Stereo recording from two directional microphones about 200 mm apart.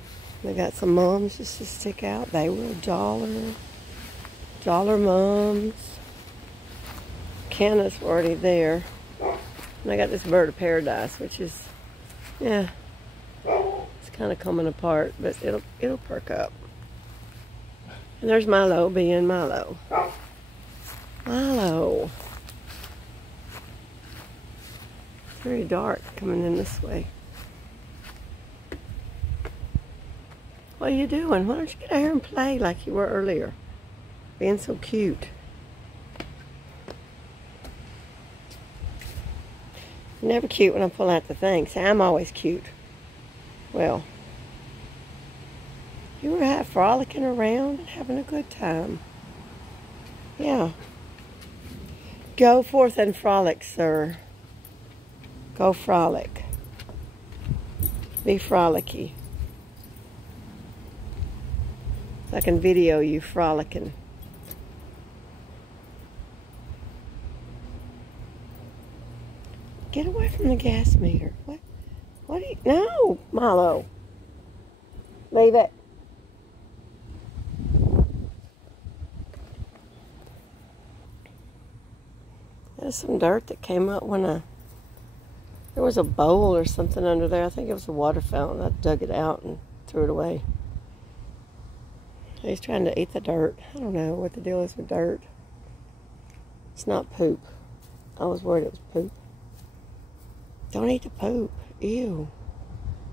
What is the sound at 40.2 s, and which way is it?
Speech, 10° right (ahead or behind).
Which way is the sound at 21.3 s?
10° right (ahead or behind).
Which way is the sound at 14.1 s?
Centre (ahead or behind).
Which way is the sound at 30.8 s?
10° right (ahead or behind).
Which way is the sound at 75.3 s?
20° left (ahead or behind).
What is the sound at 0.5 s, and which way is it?
Speech, 15° right (ahead or behind).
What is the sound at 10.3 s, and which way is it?
Speech, 5° right (ahead or behind).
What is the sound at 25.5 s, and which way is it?
Speech, 10° right (ahead or behind).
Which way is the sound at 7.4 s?
5° right (ahead or behind).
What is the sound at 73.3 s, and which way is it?
Speech, 10° left (ahead or behind).